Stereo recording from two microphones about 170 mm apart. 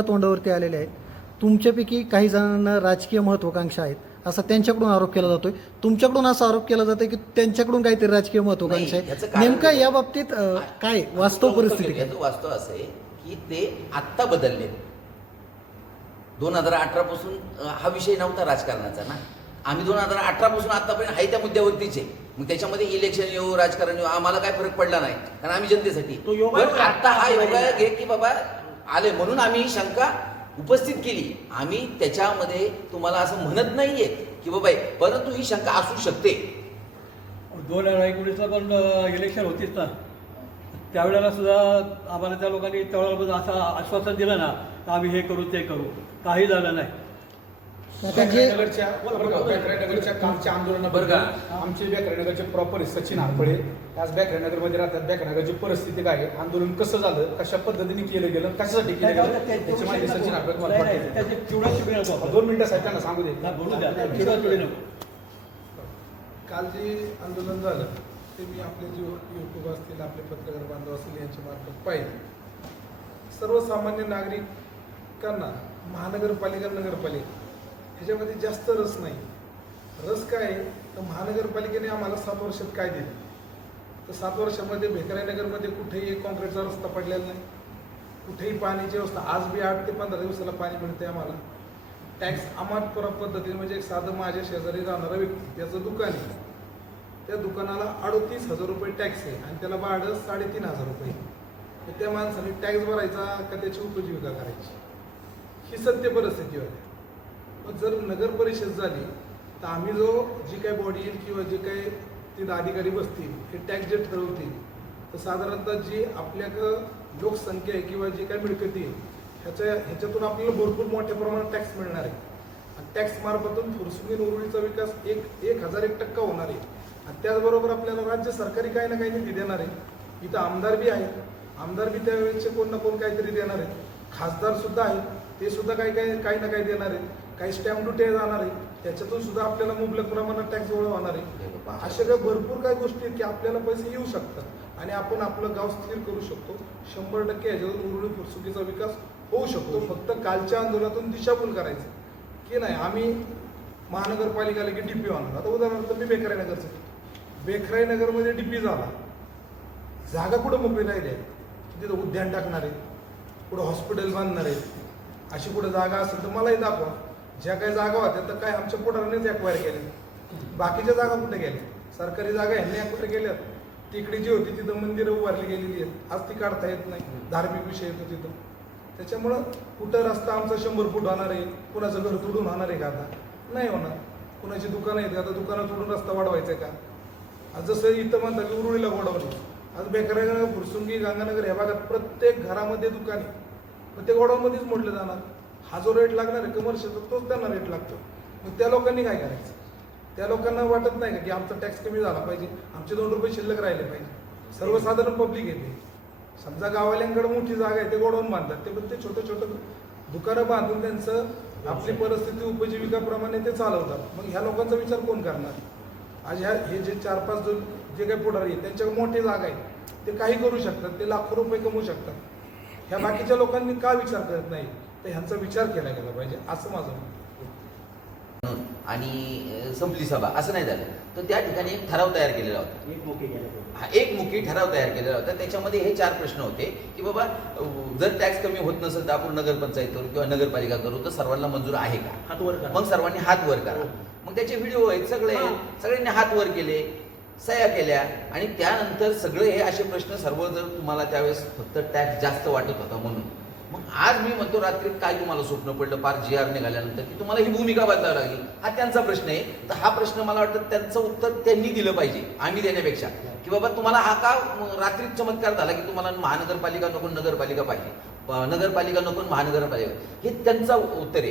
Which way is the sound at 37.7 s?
55° left (ahead or behind).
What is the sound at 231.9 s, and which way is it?
A man's voice, centre (ahead or behind).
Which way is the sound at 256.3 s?
Centre (ahead or behind).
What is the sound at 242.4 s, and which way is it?
A man's voice, centre (ahead or behind).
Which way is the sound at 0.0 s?
10° right (ahead or behind).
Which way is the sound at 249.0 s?
Centre (ahead or behind).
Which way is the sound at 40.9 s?
10° left (ahead or behind).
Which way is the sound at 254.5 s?
Centre (ahead or behind).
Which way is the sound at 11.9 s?
Centre (ahead or behind).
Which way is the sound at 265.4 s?
Centre (ahead or behind).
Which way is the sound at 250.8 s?
Centre (ahead or behind).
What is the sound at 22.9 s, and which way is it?
A man's voice, centre (ahead or behind).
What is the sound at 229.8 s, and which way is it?
A man's voice, centre (ahead or behind).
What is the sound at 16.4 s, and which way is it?
A man's voice, centre (ahead or behind).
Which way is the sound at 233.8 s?
Centre (ahead or behind).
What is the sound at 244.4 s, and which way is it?
A man's voice, centre (ahead or behind).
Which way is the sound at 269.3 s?
Centre (ahead or behind).